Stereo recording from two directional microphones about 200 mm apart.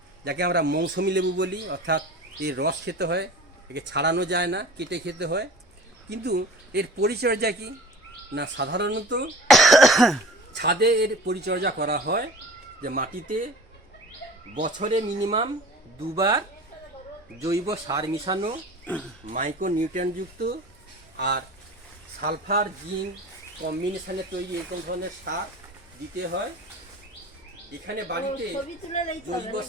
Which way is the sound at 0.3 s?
55° right (ahead or behind).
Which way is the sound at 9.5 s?
Centre (ahead or behind).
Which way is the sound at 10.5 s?
55° right (ahead or behind).